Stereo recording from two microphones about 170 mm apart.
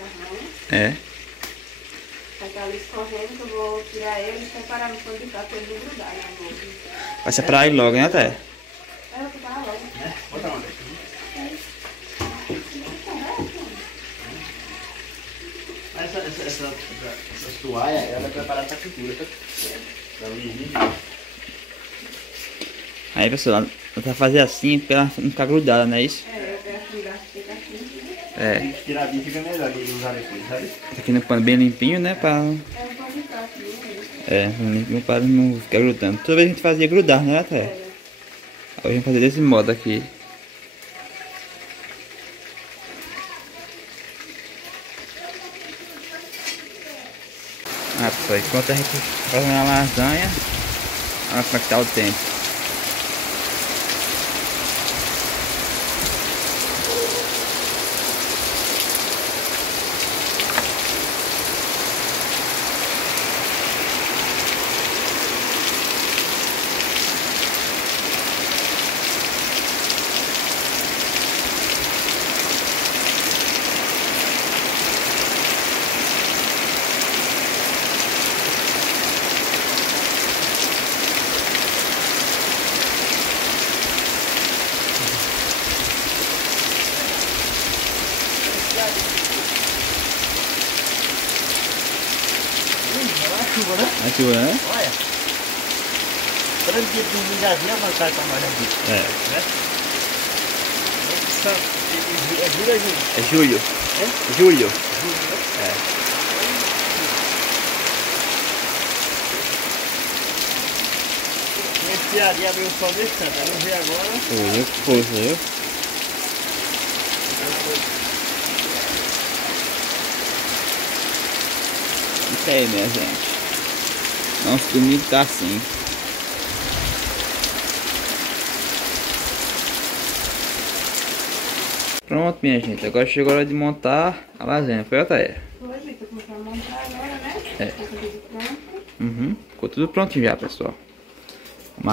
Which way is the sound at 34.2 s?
40° right (ahead or behind).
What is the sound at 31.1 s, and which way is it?
Speech, 20° right (ahead or behind).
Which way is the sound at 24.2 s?
45° right (ahead or behind).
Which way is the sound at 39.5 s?
30° right (ahead or behind).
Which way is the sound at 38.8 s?
45° right (ahead or behind).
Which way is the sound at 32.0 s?
40° right (ahead or behind).